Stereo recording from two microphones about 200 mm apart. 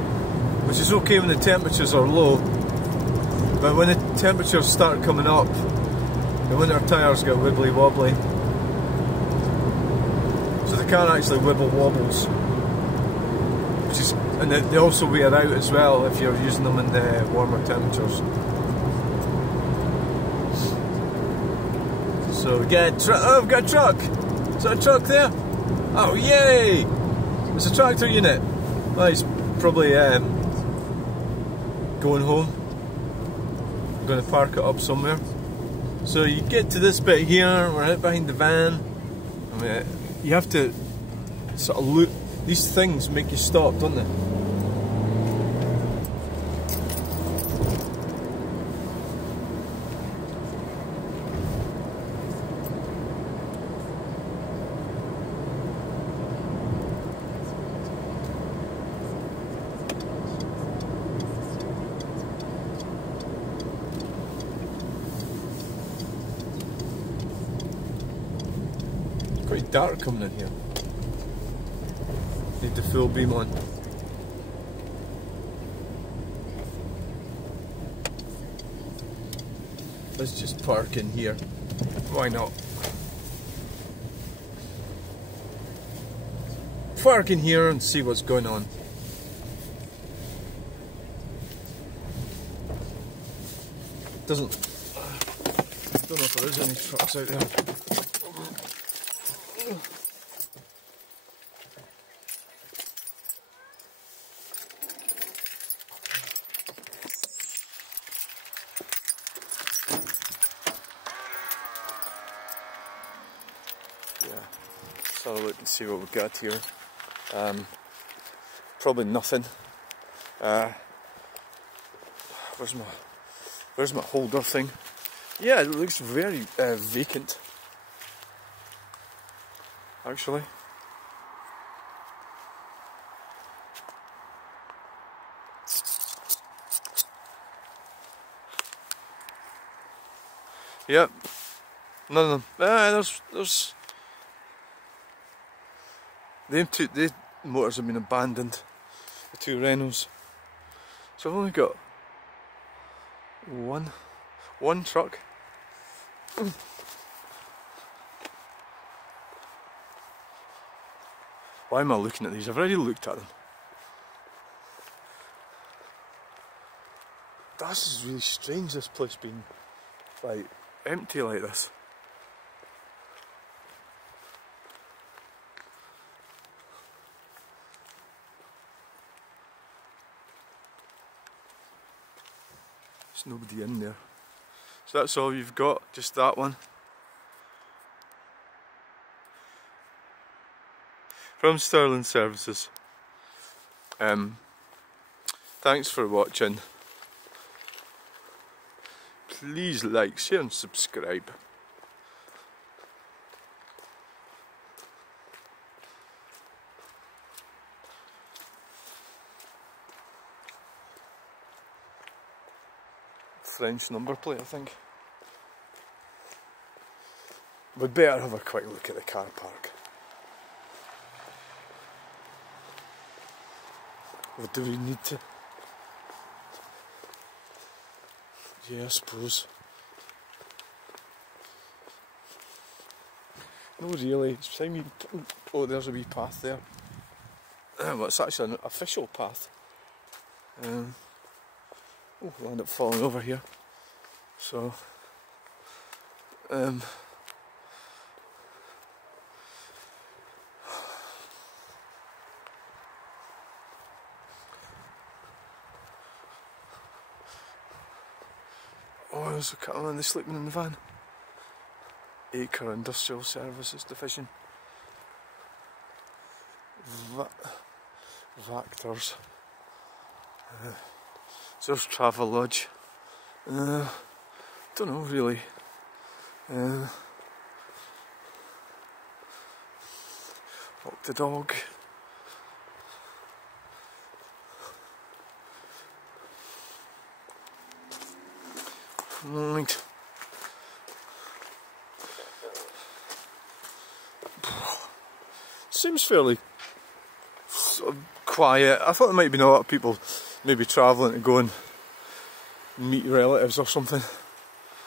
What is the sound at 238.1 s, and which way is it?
Speech, 15° left (ahead or behind).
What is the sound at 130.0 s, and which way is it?
Speech, 10° left (ahead or behind).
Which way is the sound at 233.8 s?
25° left (ahead or behind).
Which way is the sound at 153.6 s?
5° right (ahead or behind).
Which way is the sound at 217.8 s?
15° left (ahead or behind).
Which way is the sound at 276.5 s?
15° left (ahead or behind).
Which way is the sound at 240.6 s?
5° left (ahead or behind).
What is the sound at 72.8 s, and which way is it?
Speech, 20° right (ahead or behind).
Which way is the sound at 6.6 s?
15° right (ahead or behind).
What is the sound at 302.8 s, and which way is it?
Speech, 20° left (ahead or behind).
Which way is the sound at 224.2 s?
15° left (ahead or behind).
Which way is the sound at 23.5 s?
15° right (ahead or behind).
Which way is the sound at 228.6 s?
20° left (ahead or behind).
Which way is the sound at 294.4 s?
10° left (ahead or behind).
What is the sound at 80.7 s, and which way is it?
Speech, 20° right (ahead or behind).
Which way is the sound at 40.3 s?
5° left (ahead or behind).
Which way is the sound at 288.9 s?
5° left (ahead or behind).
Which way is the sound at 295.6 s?
25° left (ahead or behind).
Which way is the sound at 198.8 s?
Centre (ahead or behind).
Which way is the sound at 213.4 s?
15° right (ahead or behind).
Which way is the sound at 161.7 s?
10° left (ahead or behind).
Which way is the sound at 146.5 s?
10° left (ahead or behind).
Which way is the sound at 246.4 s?
Centre (ahead or behind).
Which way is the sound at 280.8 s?
10° left (ahead or behind).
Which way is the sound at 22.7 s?
15° right (ahead or behind).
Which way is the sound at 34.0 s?
15° right (ahead or behind).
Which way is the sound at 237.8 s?
Centre (ahead or behind).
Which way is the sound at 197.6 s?
25° left (ahead or behind).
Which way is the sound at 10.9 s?
15° right (ahead or behind).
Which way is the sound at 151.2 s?
5° right (ahead or behind).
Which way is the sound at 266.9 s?
20° right (ahead or behind).